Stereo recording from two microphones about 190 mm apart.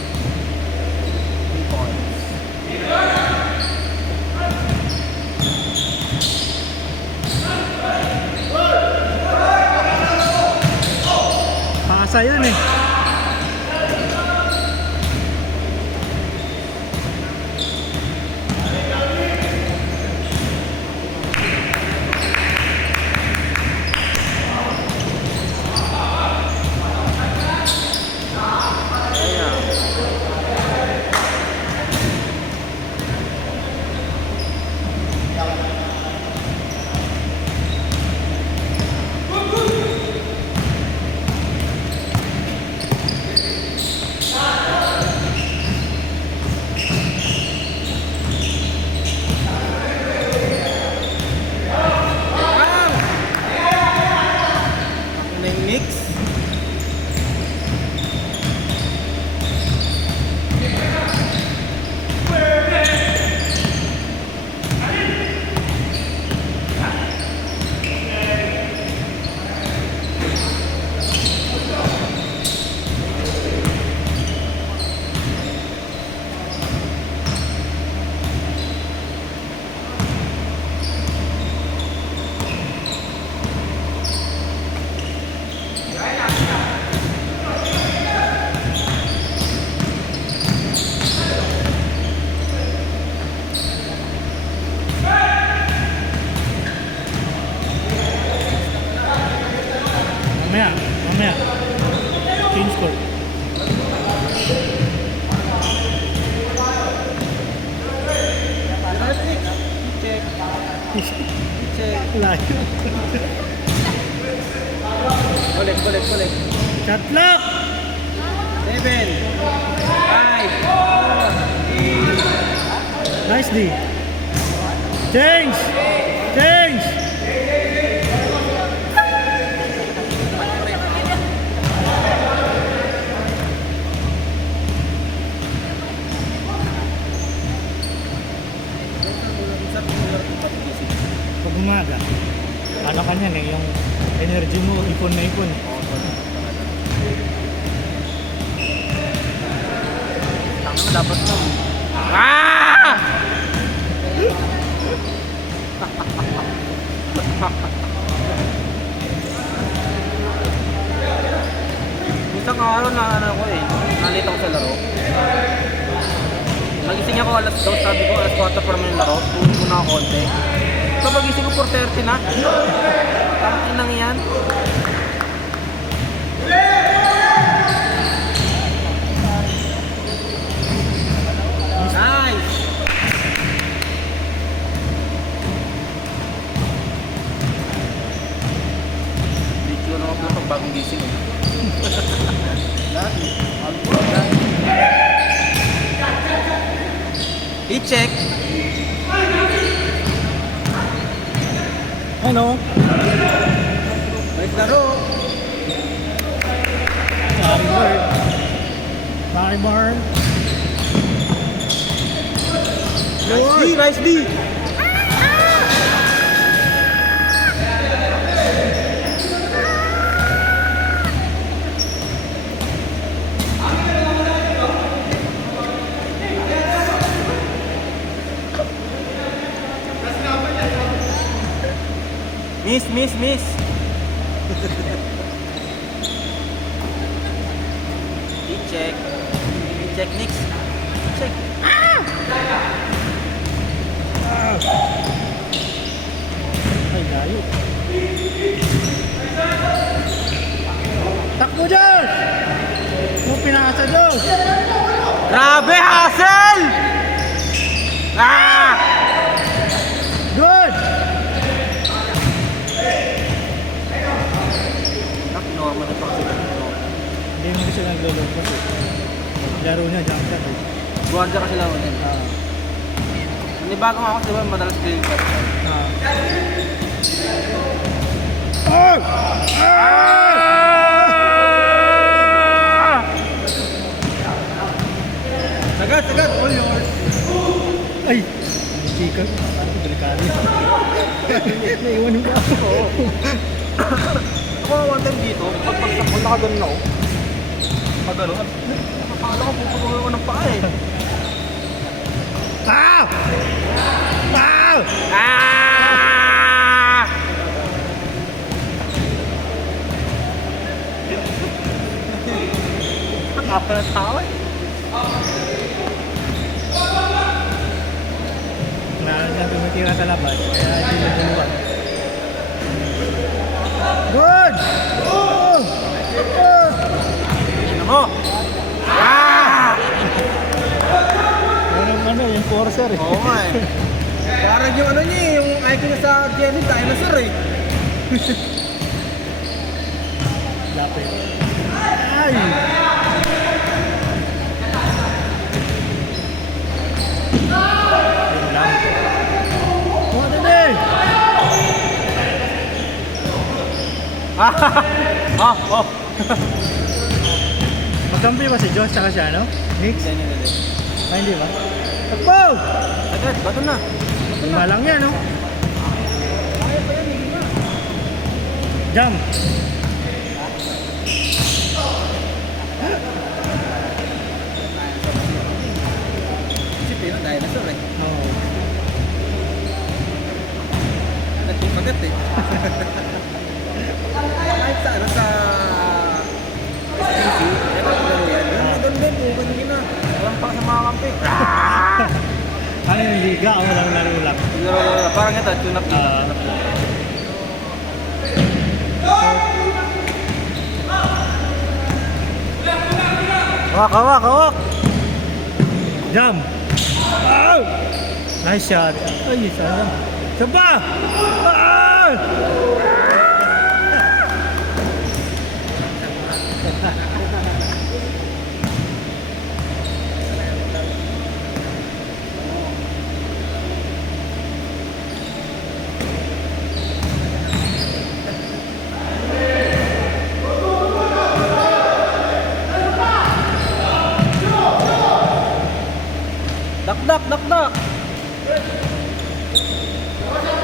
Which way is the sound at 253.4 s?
45° left (ahead or behind).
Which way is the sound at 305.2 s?
10° left (ahead or behind).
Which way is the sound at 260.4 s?
45° left (ahead or behind).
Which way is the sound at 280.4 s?
10° left (ahead or behind).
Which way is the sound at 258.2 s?
Centre (ahead or behind).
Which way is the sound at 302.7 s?
50° left (ahead or behind).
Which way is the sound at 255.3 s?
5° left (ahead or behind).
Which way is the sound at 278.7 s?
50° left (ahead or behind).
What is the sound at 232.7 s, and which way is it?
Speech, 10° left (ahead or behind).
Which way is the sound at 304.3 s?
50° left (ahead or behind).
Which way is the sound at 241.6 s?
45° left (ahead or behind).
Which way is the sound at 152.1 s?
Centre (ahead or behind).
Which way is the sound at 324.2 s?
50° left (ahead or behind).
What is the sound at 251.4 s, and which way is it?
Speech, 45° left (ahead or behind).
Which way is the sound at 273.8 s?
5° left (ahead or behind).